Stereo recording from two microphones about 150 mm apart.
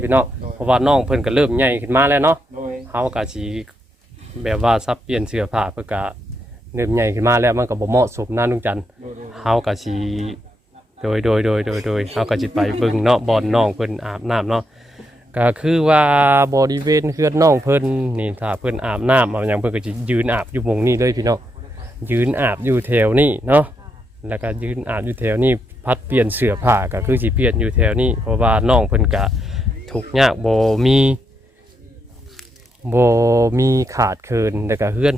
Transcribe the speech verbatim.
พี่น้องเพราะว่าน้องเพิ่นก็เริ่มใหญ่ขึ้นมาแล้วเนาะเฮาก็สิแบบว่าซับเปลี่ยนเสื้อผ้าเพิ่นก็เริ่มใหญ่ขึ้นมาแล้วมันก็บ่เหมาะสมนะลุงจันทร์เฮาก็สิโดยโดยโดยโดยโดยเฮาก็สิไปเบิ่งเนาะบ่อนน้องเพิ่นอาบน้ำเนาะก็คือว่าบริเวณเฮือนน้องเพิ่นนี่ถ้าเพิ่นอาบน้ำเอาอย่างเพิ่นก็จะยืนอาบอยู่วงนี้เลยพี่น้องยืนอาบอยู่แถวนี้เนาะแล้วก็ยืนอาบอยู่แถวนี้พัดเปลี่ยนเสื้อผ้าก็คือสิเปลี่ยนอยู่แถวนี้เพราะว่าน้องเพิ่นก็ทุกข์ยากบ่มีบ่มีขาดเคินแล้วก็เฮือน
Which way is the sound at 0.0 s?
15° right (ahead or behind).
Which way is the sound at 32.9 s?
15° right (ahead or behind).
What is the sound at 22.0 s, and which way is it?
Speech, 15° right (ahead or behind).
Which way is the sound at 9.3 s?
Centre (ahead or behind).